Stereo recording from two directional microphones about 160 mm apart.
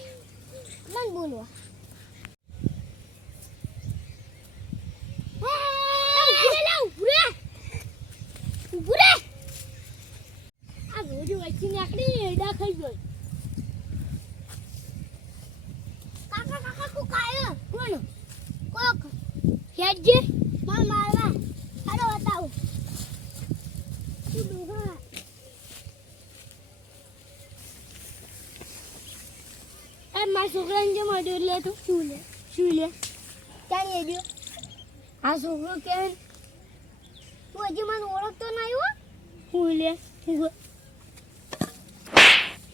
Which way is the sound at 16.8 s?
10° right (ahead or behind).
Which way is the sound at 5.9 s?
35° right (ahead or behind).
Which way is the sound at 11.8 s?
5° right (ahead or behind).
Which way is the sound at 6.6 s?
Centre (ahead or behind).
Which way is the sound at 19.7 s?
15° right (ahead or behind).